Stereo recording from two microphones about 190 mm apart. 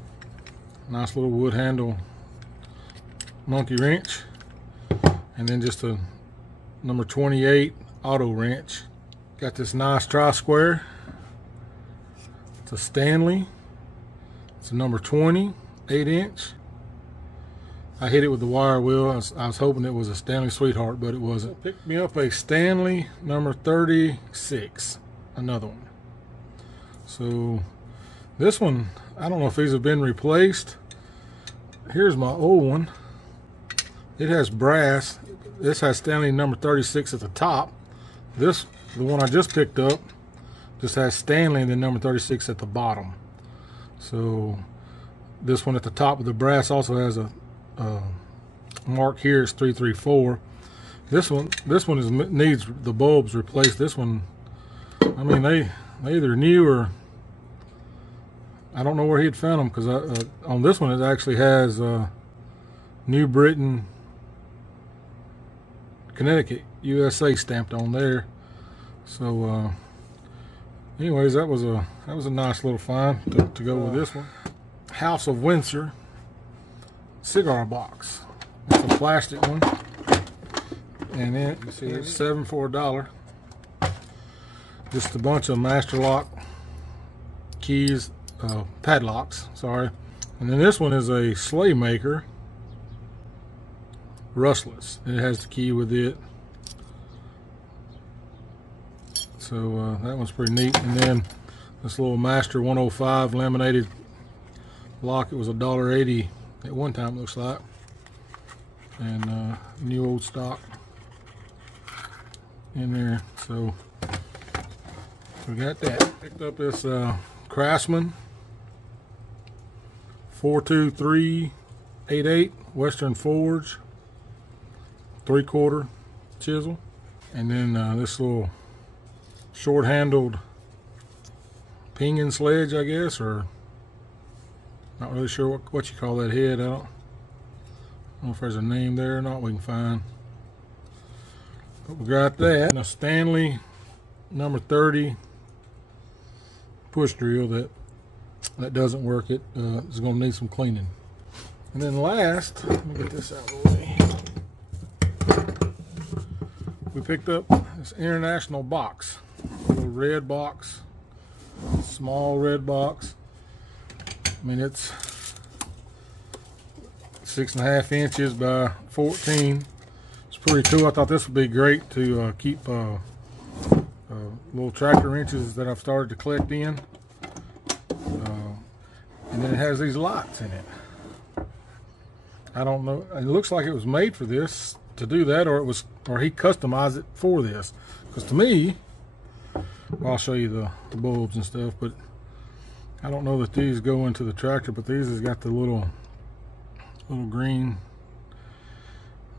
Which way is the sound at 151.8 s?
15° right (ahead or behind).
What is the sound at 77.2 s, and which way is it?
Speech, 10° right (ahead or behind).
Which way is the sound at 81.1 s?
10° left (ahead or behind).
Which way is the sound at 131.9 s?
Centre (ahead or behind).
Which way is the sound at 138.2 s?
Centre (ahead or behind).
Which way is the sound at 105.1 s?
Centre (ahead or behind).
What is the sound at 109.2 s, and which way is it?
Speech, 5° left (ahead or behind).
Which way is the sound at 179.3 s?
5° left (ahead or behind).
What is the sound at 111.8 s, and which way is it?
Scissors, 10° right (ahead or behind).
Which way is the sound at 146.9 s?
15° right (ahead or behind).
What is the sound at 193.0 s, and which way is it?
Speech, 5° left (ahead or behind).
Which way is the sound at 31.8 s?
15° right (ahead or behind).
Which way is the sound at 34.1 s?
Centre (ahead or behind).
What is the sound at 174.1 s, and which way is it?
Speech, 10° left (ahead or behind).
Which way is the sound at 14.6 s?
5° right (ahead or behind).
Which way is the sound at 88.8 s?
Centre (ahead or behind).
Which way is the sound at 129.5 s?
Centre (ahead or behind).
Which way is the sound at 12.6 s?
10° right (ahead or behind).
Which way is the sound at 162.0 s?
20° right (ahead or behind).